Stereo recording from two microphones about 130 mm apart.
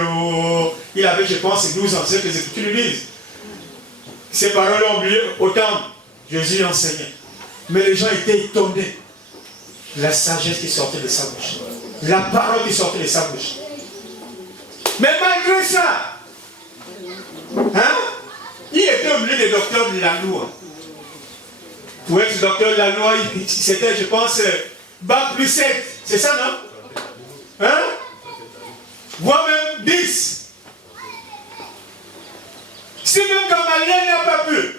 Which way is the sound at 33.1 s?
10° left (ahead or behind).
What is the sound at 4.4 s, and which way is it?
Speech, 30° left (ahead or behind).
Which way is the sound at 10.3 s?
10° left (ahead or behind).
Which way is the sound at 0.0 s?
20° left (ahead or behind).